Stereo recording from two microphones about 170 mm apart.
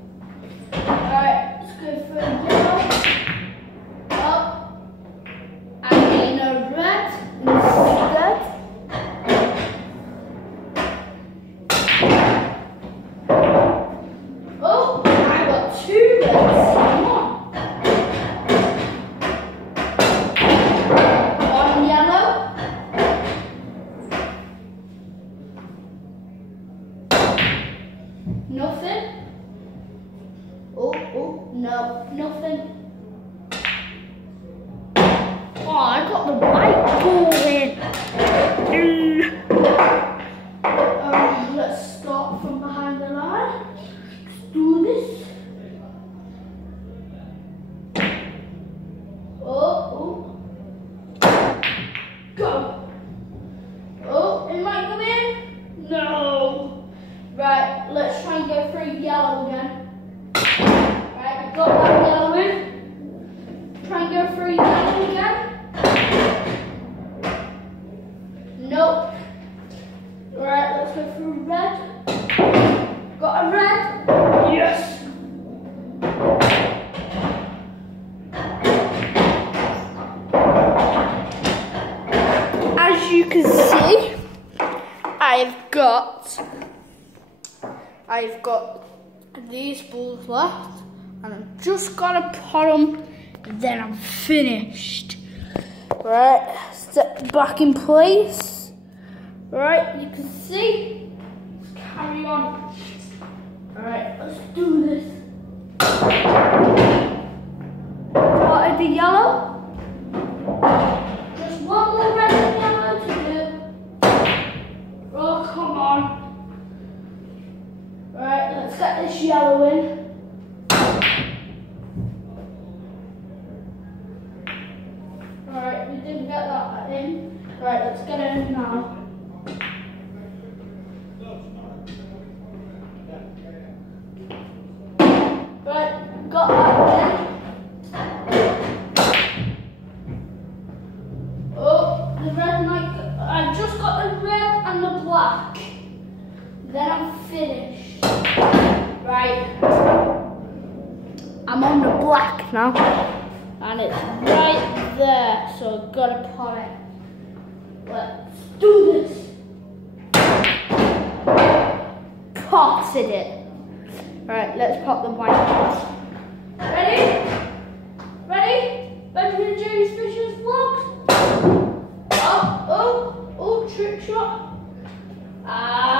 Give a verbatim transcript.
Alright, let's go for a down, up, and in a red instead. Oh, I got two reds. Come on. One yellow. Nothing. Oh, oh, no, nothing. Oh, I got the white ball in. Mm. Um, let's start from behind the line. Let's do this. Oh, oh. Go. Oh, it might come in. No. Right, let's try and go for yellow again. Right, I've got that yellow in. Try and go for a yellow again. Nope. Right, let's go for red. Got a red. Yes. As you can see, I've got I've got these balls left, and I've just got to put them, then I'm finished. Right, step back in place. Right, you can see. Let's carry on. Alright, let's do this. What is the yellow? Just one more red and yellow to do. Oh, come on. Right, let's get this yellow in. Alright, we didn't get that in. Right, let's get it in now. Right, got that in. Oh, the red might go. I've just got the red and the black. Then I'm finished. Right, I'm on the black now, and it's right there, so I've got to put it. Let's do this. Potted it. Right, let's pop the white. Ready? Ready? Benjamin James Fisher's vlogs. Oh, oh, oh, trick shot. Ah.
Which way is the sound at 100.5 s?
25° left (ahead or behind).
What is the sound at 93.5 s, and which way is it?
A woman's voice, centre (ahead or behind).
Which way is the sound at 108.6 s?
5° right (ahead or behind).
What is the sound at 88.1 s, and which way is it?
A woman's voice, 15° right (ahead or behind).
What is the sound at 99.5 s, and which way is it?
A woman's voice, 10° left (ahead or behind).